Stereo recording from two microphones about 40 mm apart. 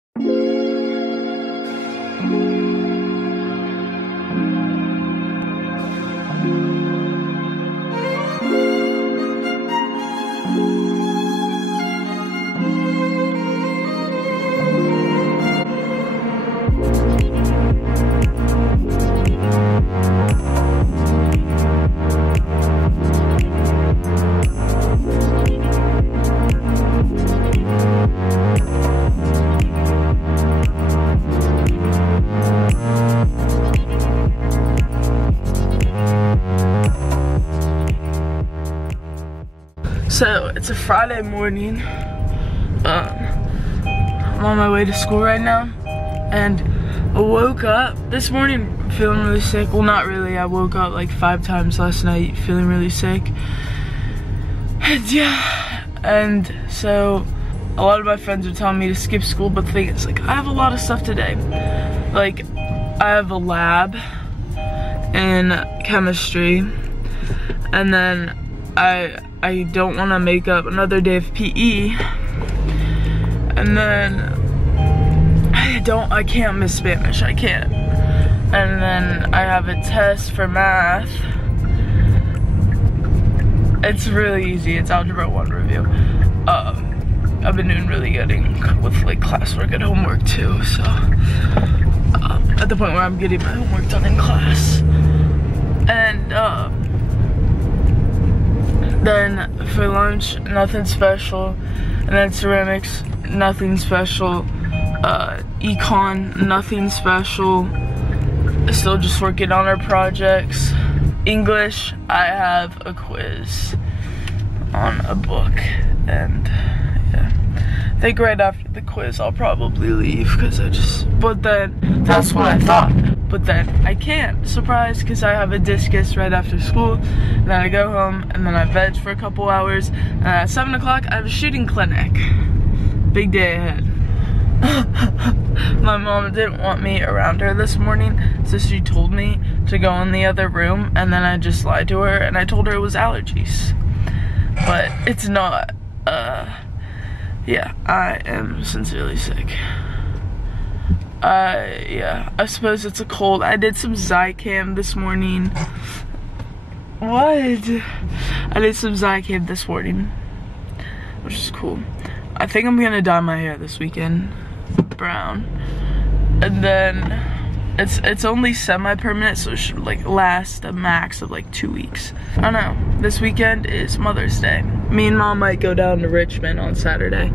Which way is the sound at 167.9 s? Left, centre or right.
Centre.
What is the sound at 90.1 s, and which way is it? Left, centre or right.
Speech, centre.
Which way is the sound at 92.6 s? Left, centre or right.
Centre.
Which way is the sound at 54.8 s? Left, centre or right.
Centre.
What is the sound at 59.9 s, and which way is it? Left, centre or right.
Speech, centre.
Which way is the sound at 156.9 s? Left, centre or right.
Centre.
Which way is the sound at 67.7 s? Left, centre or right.
Centre.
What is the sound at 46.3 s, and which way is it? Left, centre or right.
Music, centre.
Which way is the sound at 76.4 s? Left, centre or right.
Centre.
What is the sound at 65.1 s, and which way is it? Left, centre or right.
Speech, centre.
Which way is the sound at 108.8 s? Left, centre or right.
Centre.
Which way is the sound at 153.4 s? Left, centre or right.
Centre.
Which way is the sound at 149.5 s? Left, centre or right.
Right.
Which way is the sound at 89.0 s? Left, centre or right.
Centre.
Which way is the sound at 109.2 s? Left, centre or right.
Centre.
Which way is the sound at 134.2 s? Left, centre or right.
Centre.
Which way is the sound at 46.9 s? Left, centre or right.
Centre.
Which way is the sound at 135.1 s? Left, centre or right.
Centre.